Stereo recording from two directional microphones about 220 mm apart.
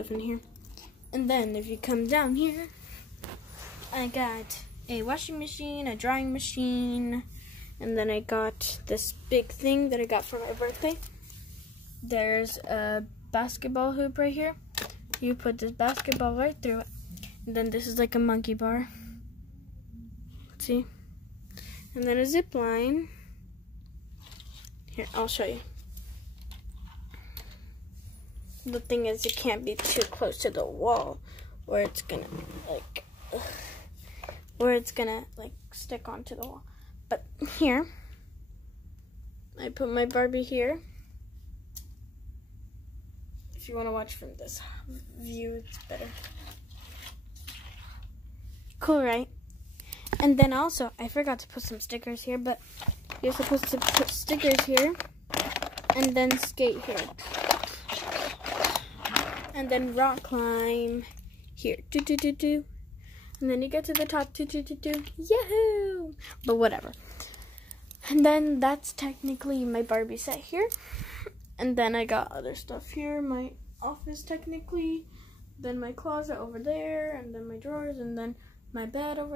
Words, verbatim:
in here. And then if you come down here, I got a washing machine, a drying machine, and then I got this big thing that I got for my birthday. There's a basketball hoop right here. You put this basketball right through it. And then this is like a monkey bar. See? And then a zip line. Here, I'll show you. The thing is, it can't be too close to the wall, or it's gonna like, ugh, or it's gonna like stick onto the wall. But here, I put my Barbie here. If you want to watch from this view, it's better. Cool, right? And then also, I forgot to put some stickers here, but you're supposed to put stickers here, and then skate here. And then rock climb here. Do, do, do, do. And then you get to the top. Do, do, do, do. Yahoo! But whatever. And then that's technically my Barbie set here. And then I got other stuff here. My office technically. Then my closet over there. And then my drawers. And then my bed over there.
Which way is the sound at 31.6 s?
35° left (ahead or behind).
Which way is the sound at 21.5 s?
40° left (ahead or behind).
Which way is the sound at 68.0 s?
5° left (ahead or behind).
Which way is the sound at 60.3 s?
25° left (ahead or behind).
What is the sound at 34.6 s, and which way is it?
Speech, 10° left (ahead or behind).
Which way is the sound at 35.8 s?
5° left (ahead or behind).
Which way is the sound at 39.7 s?
20° left (ahead or behind).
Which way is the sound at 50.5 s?
5° left (ahead or behind).